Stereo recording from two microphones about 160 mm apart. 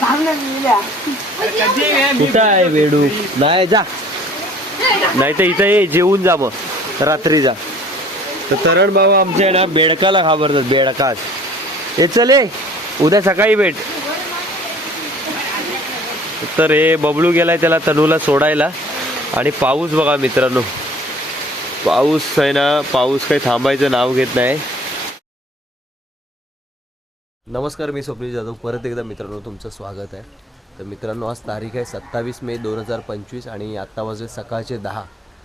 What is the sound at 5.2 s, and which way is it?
Speech, 15° right (ahead or behind).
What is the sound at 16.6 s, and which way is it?
Speech, 10° right (ahead or behind).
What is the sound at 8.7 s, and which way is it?
Speech, 90° right.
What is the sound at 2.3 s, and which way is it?
Speech, 50° right (ahead or behind).